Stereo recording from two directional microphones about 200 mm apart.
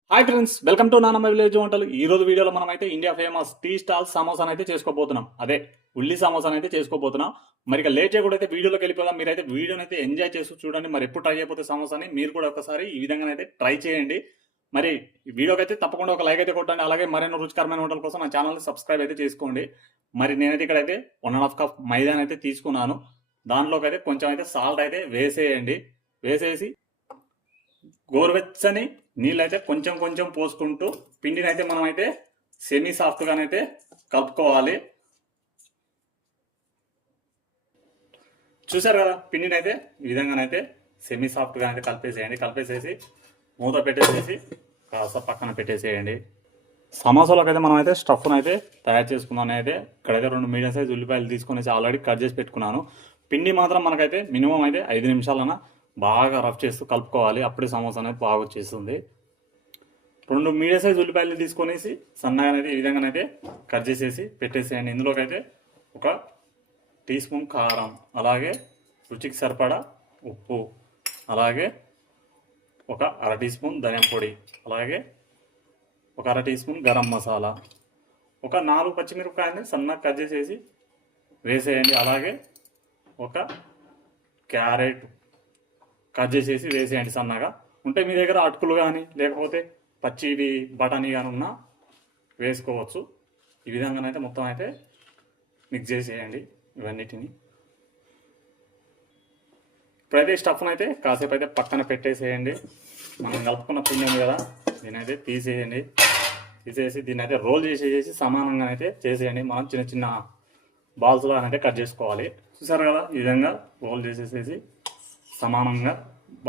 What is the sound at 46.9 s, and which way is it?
Speech, 35° right (ahead or behind).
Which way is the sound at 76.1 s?
45° right (ahead or behind).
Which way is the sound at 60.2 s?
40° right (ahead or behind).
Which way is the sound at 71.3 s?
40° right (ahead or behind).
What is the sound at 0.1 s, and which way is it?
Speech, 30° right (ahead or behind).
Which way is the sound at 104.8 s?
45° right (ahead or behind).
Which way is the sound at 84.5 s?
45° right (ahead or behind).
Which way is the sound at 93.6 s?
45° right (ahead or behind).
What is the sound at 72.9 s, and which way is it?
Speech, 45° right (ahead or behind).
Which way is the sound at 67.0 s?
45° right (ahead or behind).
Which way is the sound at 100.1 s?
45° right (ahead or behind).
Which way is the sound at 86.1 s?
45° right (ahead or behind).